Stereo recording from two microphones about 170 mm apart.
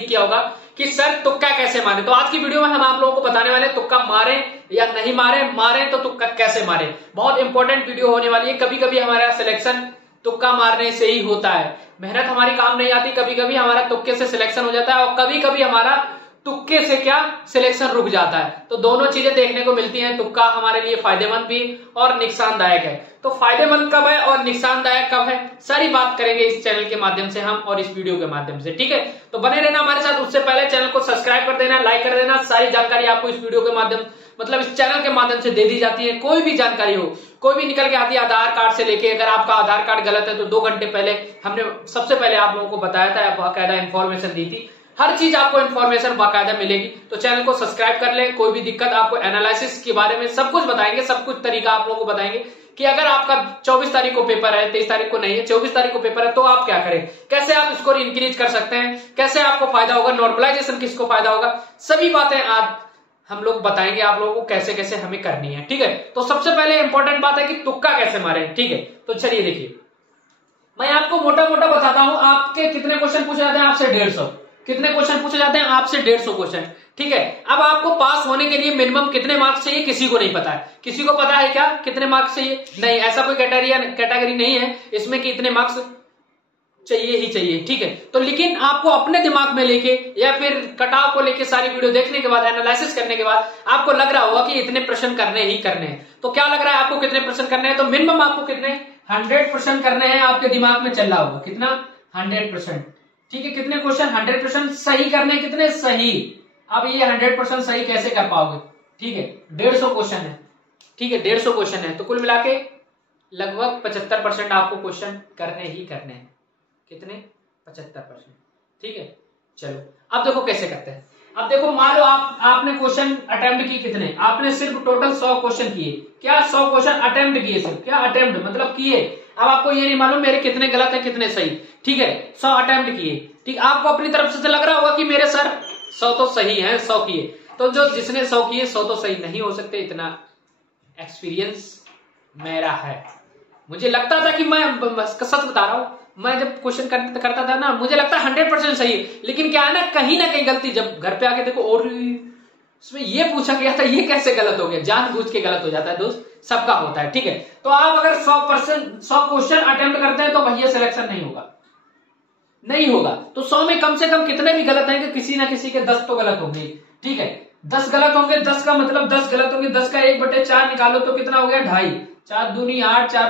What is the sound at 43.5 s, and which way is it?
Speech, 10° right (ahead or behind).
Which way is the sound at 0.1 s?
10° right (ahead or behind).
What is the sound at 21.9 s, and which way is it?
A man's voice, 10° right (ahead or behind).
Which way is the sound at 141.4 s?
5° left (ahead or behind).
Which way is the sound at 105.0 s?
20° left (ahead or behind).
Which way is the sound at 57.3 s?
10° right (ahead or behind).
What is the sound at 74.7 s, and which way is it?
A woman's voice, 10° left (ahead or behind).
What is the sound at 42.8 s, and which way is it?
A man's voice, 10° right (ahead or behind).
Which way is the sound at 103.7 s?
20° left (ahead or behind).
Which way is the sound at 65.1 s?
Centre (ahead or behind).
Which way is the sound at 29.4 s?
Centre (ahead or behind).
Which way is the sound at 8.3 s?
10° right (ahead or behind).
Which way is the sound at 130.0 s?
10° left (ahead or behind).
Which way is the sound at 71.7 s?
20° left (ahead or behind).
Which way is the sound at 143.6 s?
5° left (ahead or behind).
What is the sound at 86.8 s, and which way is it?
Speech, centre (ahead or behind).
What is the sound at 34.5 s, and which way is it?
A woman's voice, centre (ahead or behind).